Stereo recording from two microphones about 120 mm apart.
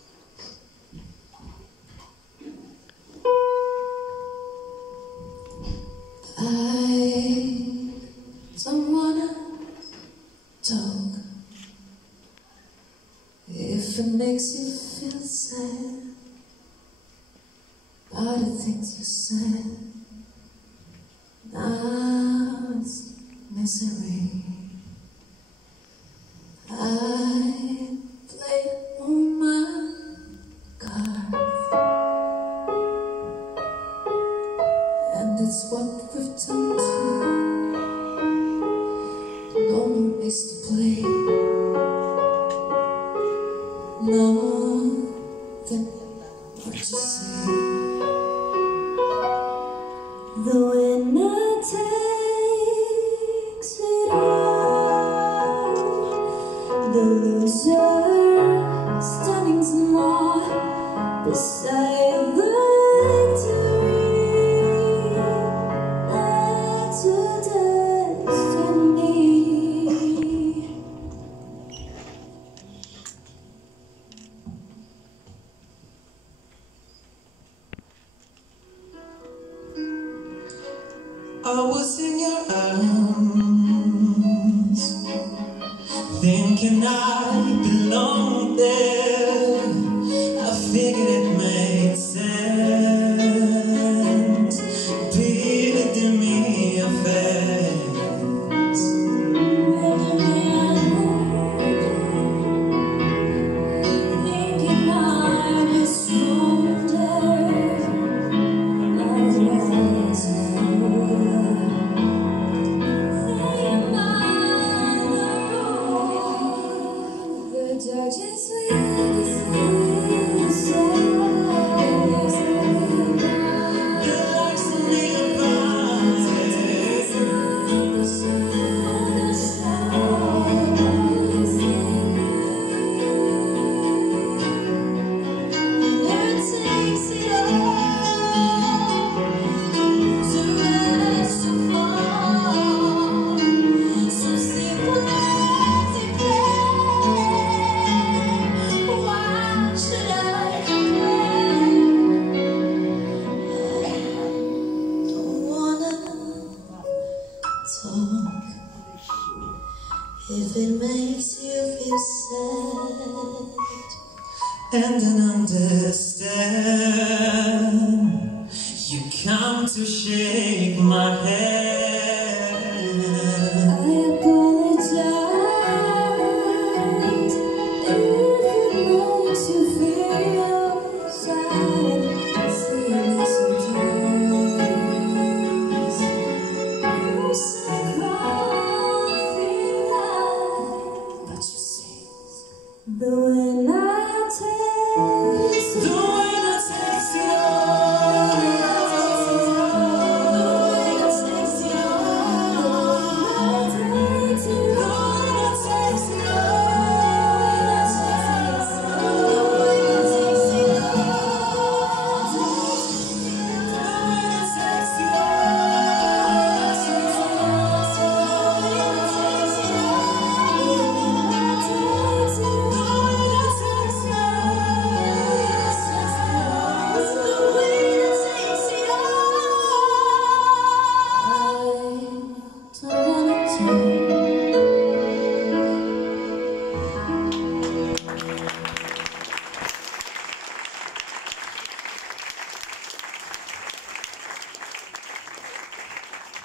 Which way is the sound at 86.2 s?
55° right (ahead or behind).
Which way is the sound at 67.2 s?
55° right (ahead or behind).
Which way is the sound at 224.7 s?
45° right (ahead or behind).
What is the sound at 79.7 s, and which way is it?
Music, 50° right (ahead or behind).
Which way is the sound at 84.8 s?
60° right (ahead or behind).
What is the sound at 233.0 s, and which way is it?
Music, 40° right (ahead or behind).